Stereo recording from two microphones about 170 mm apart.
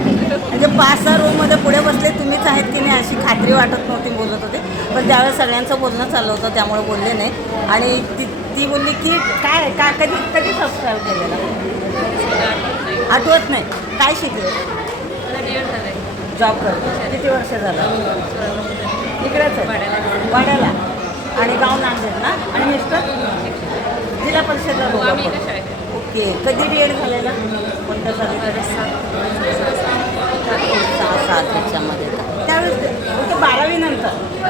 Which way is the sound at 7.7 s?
20° right (ahead or behind).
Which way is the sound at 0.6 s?
20° right (ahead or behind).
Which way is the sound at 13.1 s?
20° right (ahead or behind).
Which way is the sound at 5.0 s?
20° right (ahead or behind).